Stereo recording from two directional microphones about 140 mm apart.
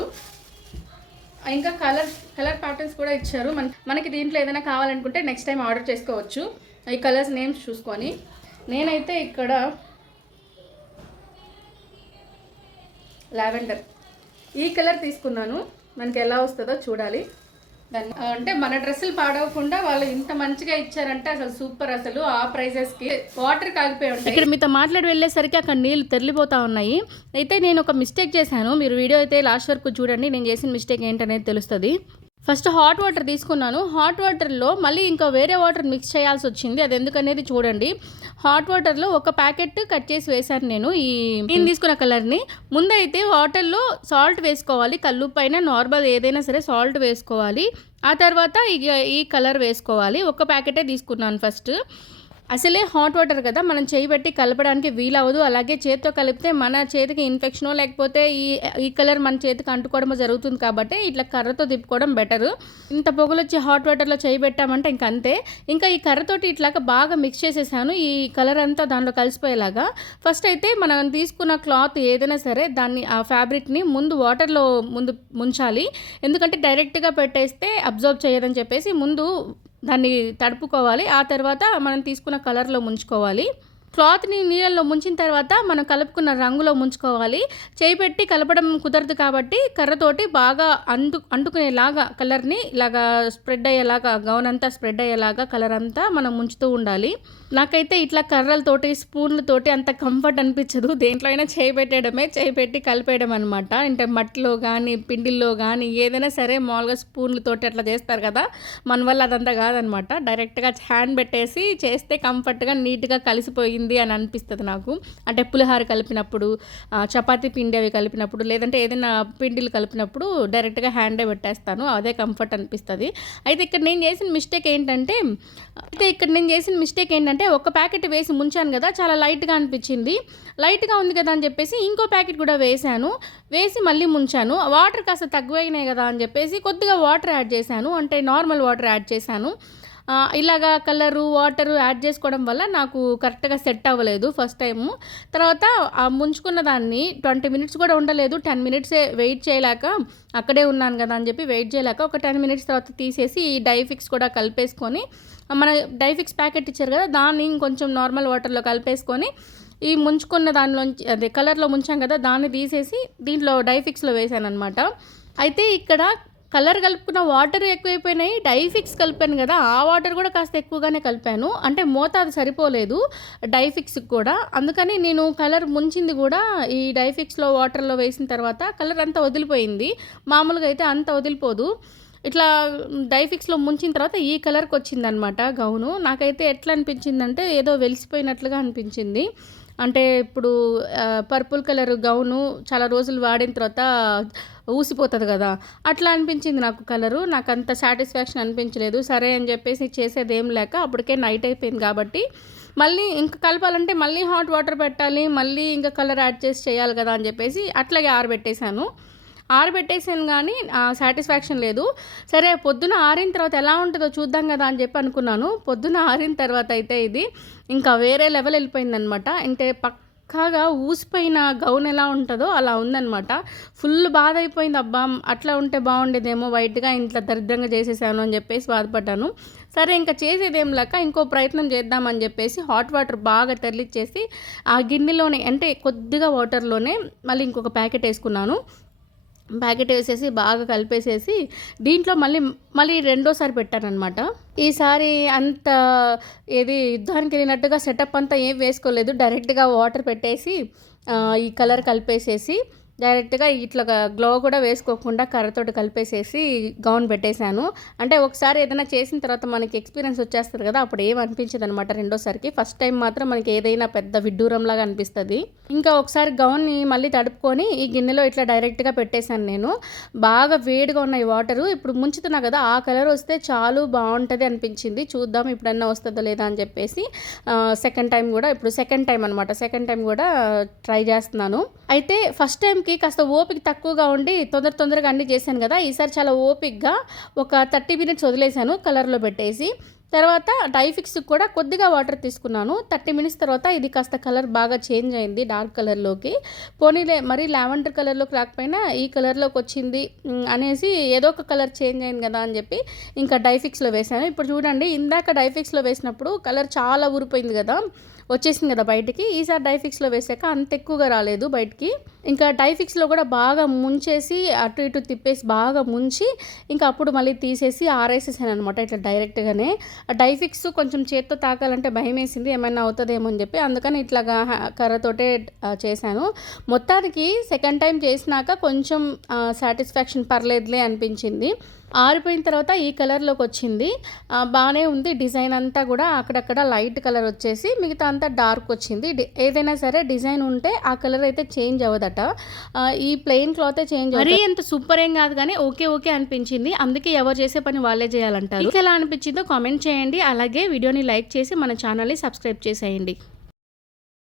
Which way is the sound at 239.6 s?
35° left (ahead or behind).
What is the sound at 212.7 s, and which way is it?
A woman's voice, 30° left (ahead or behind).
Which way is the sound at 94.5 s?
35° left (ahead or behind).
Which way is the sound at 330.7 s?
30° left (ahead or behind).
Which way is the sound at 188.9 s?
35° left (ahead or behind).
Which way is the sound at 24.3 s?
40° left (ahead or behind).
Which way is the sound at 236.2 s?
25° left (ahead or behind).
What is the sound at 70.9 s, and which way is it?
A woman's voice, 35° left (ahead or behind).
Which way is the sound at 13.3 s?
10° left (ahead or behind).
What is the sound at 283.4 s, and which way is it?
A woman's voice, 35° left (ahead or behind).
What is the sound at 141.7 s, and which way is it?
A woman's voice, 35° left (ahead or behind).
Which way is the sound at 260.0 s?
30° left (ahead or behind).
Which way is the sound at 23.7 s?
Centre (ahead or behind).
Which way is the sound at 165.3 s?
35° left (ahead or behind).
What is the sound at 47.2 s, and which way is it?
A woman's voice, 45° left (ahead or behind).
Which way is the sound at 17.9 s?
Centre (ahead or behind).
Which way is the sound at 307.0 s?
30° left (ahead or behind).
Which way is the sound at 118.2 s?
40° left (ahead or behind).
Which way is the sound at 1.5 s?
Centre (ahead or behind).